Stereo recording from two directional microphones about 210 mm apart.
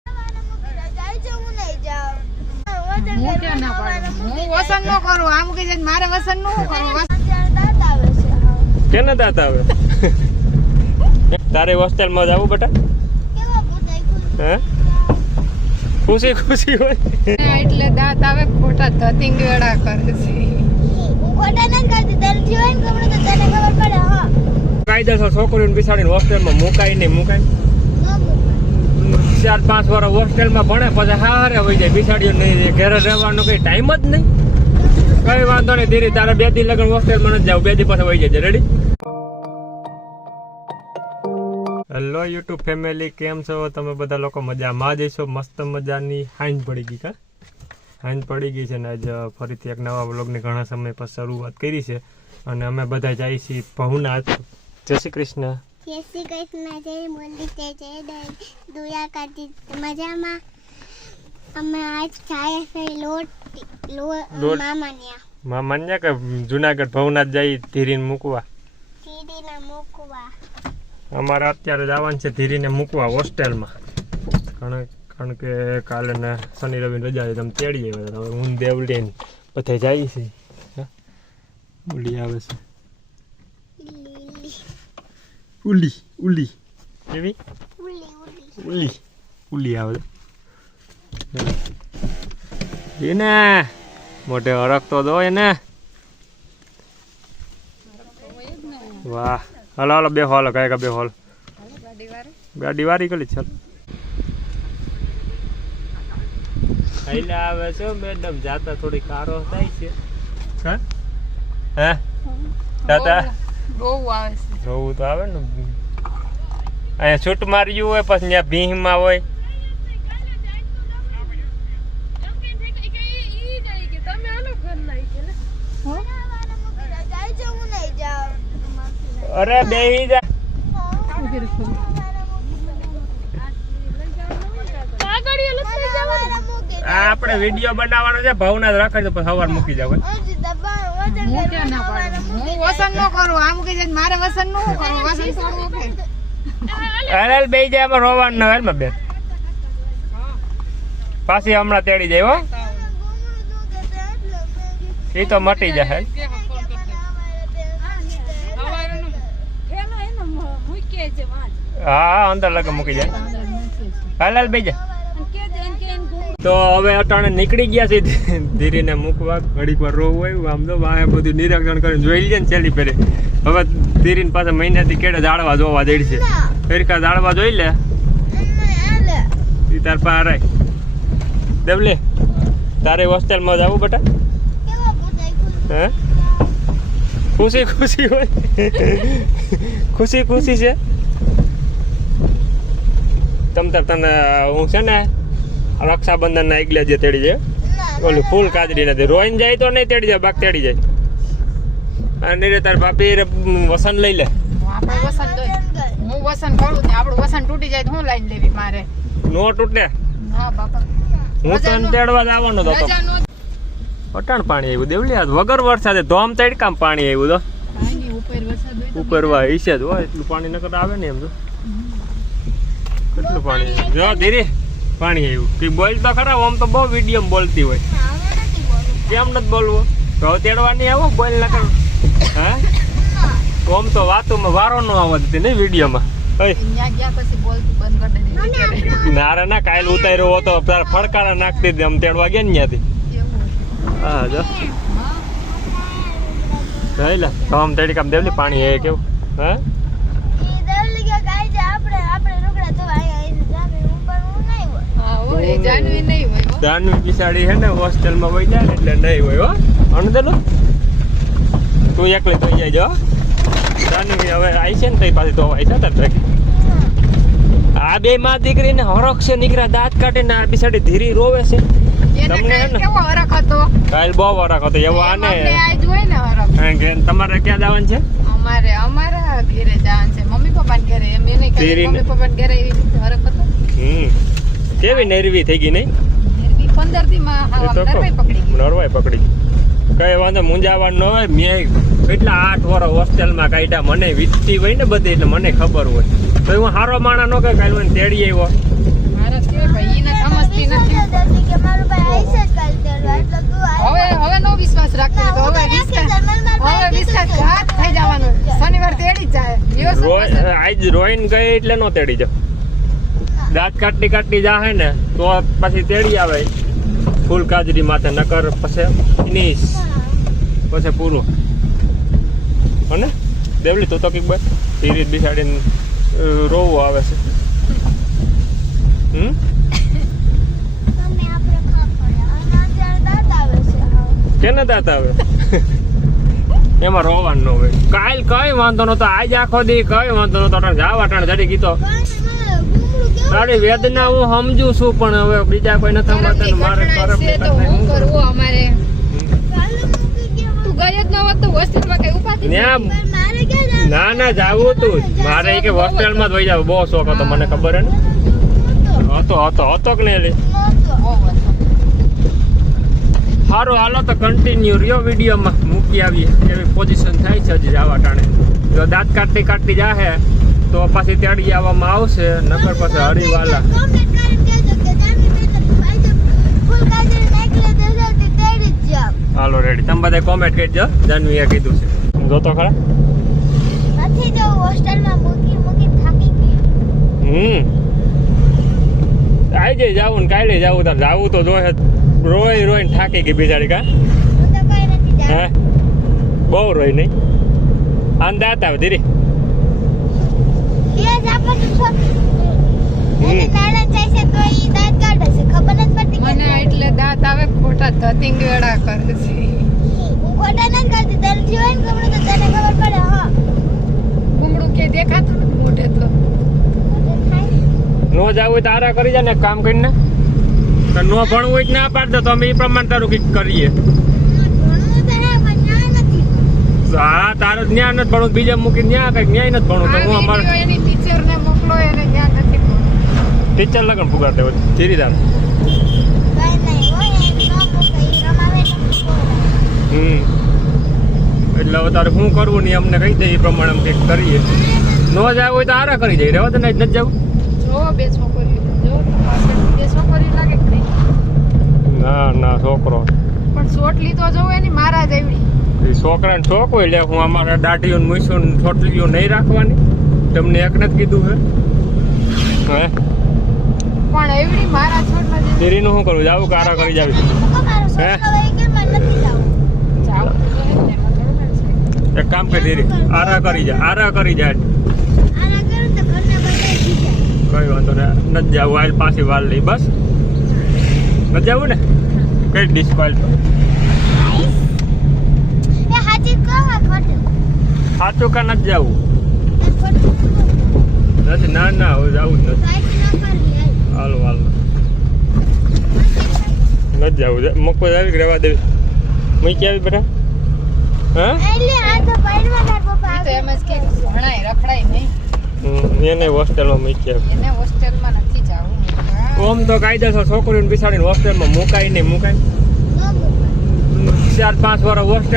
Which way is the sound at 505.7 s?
35° left (ahead or behind).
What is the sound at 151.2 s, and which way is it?
Speech, 10° right (ahead or behind).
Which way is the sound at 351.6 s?
25° right (ahead or behind).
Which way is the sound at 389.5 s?
45° left (ahead or behind).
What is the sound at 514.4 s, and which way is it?
Speech, 15° right (ahead or behind).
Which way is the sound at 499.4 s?
35° left (ahead or behind).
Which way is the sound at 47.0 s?
20° right (ahead or behind).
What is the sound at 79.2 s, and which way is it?
Speech, 25° left (ahead or behind).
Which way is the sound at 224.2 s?
10° right (ahead or behind).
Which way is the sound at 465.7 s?
40° left (ahead or behind).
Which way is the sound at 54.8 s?
15° left (ahead or behind).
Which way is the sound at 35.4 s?
5° right (ahead or behind).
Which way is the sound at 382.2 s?
35° left (ahead or behind).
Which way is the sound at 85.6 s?
Centre (ahead or behind).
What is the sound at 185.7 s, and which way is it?
Speech, 40° left (ahead or behind).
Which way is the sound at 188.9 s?
40° left (ahead or behind).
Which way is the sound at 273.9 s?
25° left (ahead or behind).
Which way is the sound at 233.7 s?
15° left (ahead or behind).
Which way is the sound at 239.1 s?
30° left (ahead or behind).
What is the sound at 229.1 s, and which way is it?
Speech, 25° left (ahead or behind).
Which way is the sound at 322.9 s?
45° left (ahead or behind).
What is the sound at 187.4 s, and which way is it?
Speech, 45° left (ahead or behind).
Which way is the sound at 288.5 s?
45° left (ahead or behind).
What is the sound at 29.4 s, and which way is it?
Speech, 15° right (ahead or behind).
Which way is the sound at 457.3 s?
25° right (ahead or behind).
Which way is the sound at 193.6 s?
45° left (ahead or behind).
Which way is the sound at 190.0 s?
50° left (ahead or behind).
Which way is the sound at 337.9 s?
10° right (ahead or behind).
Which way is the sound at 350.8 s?
30° right (ahead or behind).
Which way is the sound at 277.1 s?
5° right (ahead or behind).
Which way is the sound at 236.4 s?
35° left (ahead or behind).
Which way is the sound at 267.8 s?
35° left (ahead or behind).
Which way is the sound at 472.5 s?
10° right (ahead or behind).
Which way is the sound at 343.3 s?
15° right (ahead or behind).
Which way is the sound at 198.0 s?
40° left (ahead or behind).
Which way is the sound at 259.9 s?
20° left (ahead or behind).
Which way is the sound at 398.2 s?
35° left (ahead or behind).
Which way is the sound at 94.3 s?
Centre (ahead or behind).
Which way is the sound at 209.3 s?
40° left (ahead or behind).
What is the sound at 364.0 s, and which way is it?
Speech, 15° right (ahead or behind).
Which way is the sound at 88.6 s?
10° left (ahead or behind).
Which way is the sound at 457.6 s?
10° right (ahead or behind).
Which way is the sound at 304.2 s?
20° right (ahead or behind).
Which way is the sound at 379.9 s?
10° right (ahead or behind).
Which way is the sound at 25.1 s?
10° right (ahead or behind).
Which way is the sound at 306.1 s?
20° left (ahead or behind).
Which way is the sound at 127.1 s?
5° right (ahead or behind).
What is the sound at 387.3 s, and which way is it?
Speech, 40° left (ahead or behind).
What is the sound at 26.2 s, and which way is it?
Speech, 50° left (ahead or behind).